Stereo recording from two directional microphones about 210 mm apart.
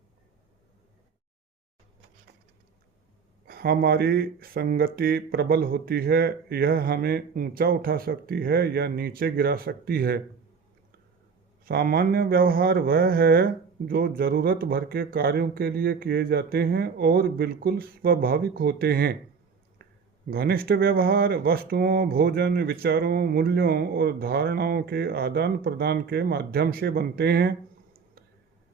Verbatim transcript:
हमारी संगति प्रबल होती है, यह हमें ऊंचा उठा सकती है या नीचे गिरा सकती है। सामान्य व्यवहार वह है जो जरूरत भर के कार्यों के लिए किए जाते हैं और बिल्कुल स्वाभाविक होते हैं। घनिष्ठ व्यवहार वस्तुओं, भोजन, विचारों, मूल्यों और धारणाओं के आदान प्रदान के माध्यम से बनते हैं।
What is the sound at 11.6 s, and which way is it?
Speech, 45° right (ahead or behind).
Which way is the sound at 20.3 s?
45° right (ahead or behind).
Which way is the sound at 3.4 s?
45° right (ahead or behind).